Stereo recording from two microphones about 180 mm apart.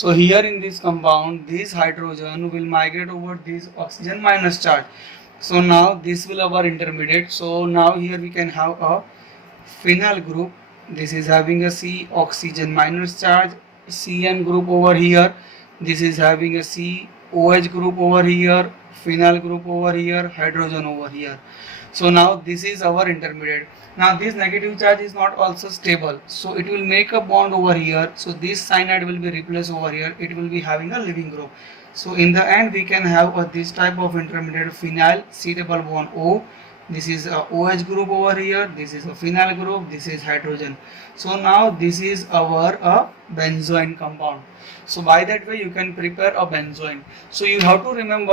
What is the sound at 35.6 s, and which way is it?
Speech, 60° right (ahead or behind).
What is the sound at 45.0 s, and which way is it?
A man's voice, 45° right (ahead or behind).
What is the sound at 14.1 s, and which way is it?
Speech, 35° right (ahead or behind).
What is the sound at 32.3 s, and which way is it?
Speech, 60° right (ahead or behind).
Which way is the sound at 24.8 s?
60° right (ahead or behind).